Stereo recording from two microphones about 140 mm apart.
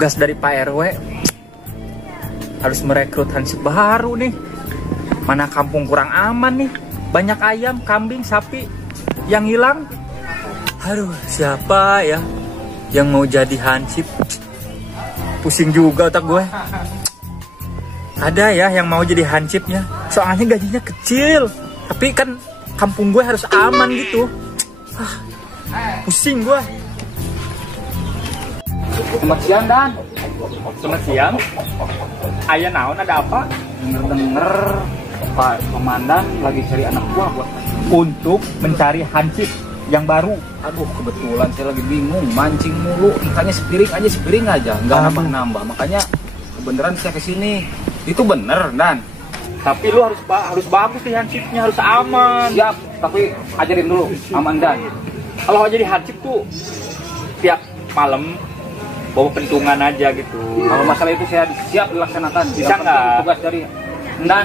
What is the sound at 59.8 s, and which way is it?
Speech, 10° right (ahead or behind).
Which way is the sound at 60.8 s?
15° left (ahead or behind).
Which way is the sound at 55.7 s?
15° right (ahead or behind).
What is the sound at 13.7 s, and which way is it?
Speech, 25° right (ahead or behind).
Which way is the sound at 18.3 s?
15° right (ahead or behind).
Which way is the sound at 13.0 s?
15° right (ahead or behind).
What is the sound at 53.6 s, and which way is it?
Speech, 15° left (ahead or behind).